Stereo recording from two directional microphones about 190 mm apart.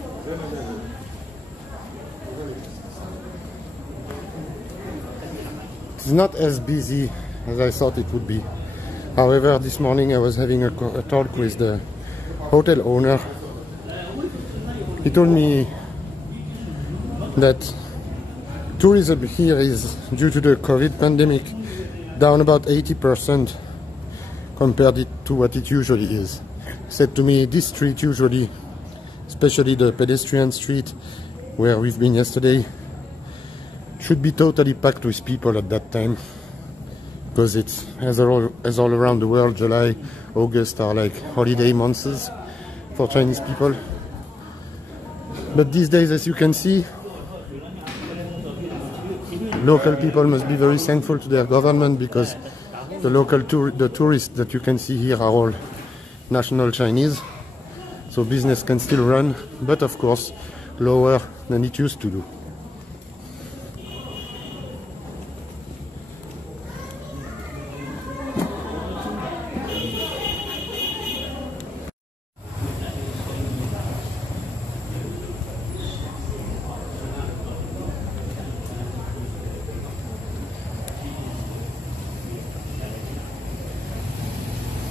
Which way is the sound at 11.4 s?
20° left (ahead or behind).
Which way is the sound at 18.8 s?
20° left (ahead or behind).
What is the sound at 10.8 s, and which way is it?
Speech, 5° left (ahead or behind).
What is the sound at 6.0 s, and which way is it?
Speech, 10° left (ahead or behind).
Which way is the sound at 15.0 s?
10° left (ahead or behind).